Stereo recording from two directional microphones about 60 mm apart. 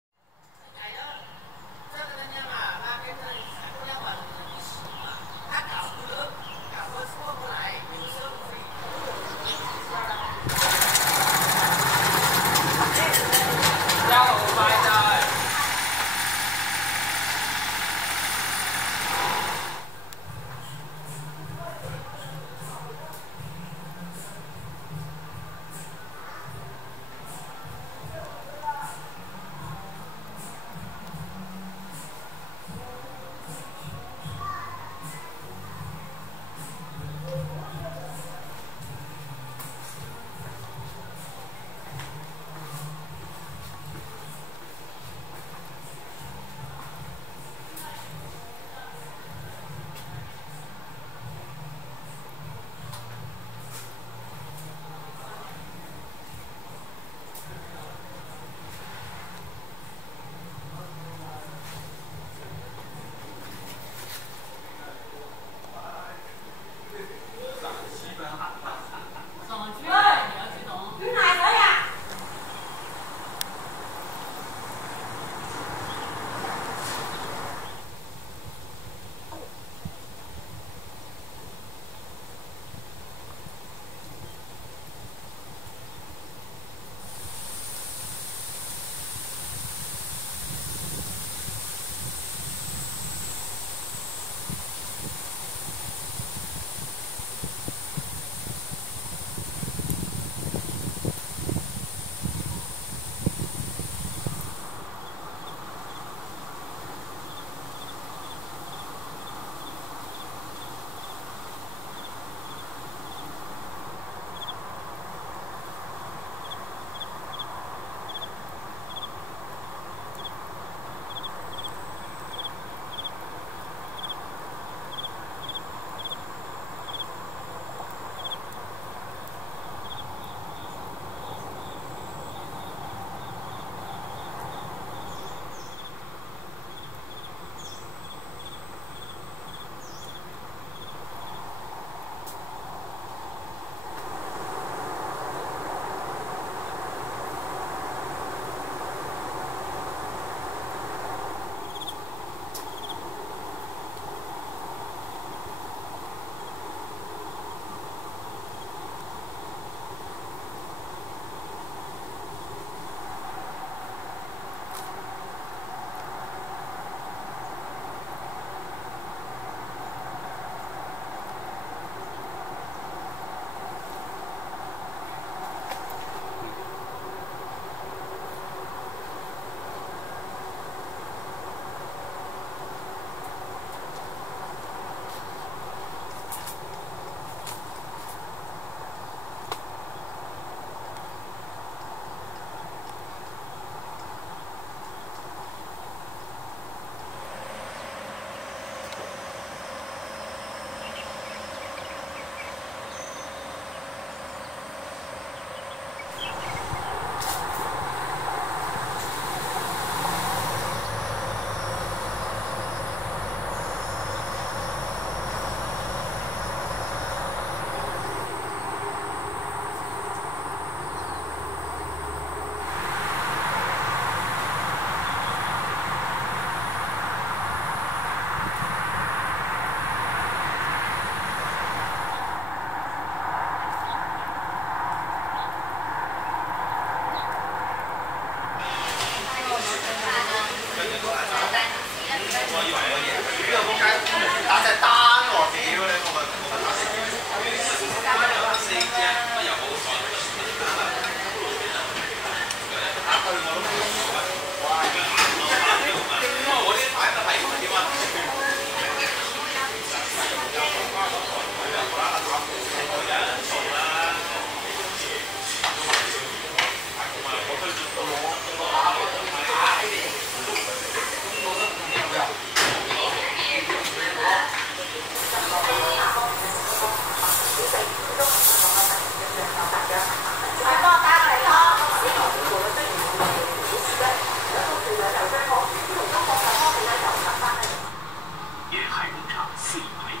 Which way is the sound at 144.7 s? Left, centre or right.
Right.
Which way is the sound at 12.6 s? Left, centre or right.
Left.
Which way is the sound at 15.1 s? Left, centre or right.
Centre.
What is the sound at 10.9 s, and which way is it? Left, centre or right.
Engine, left.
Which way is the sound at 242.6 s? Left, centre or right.
Centre.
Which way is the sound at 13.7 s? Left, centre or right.
Centre.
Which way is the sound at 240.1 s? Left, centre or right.
Centre.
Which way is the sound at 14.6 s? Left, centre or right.
Centre.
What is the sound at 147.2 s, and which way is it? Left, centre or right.
Vehicle, right.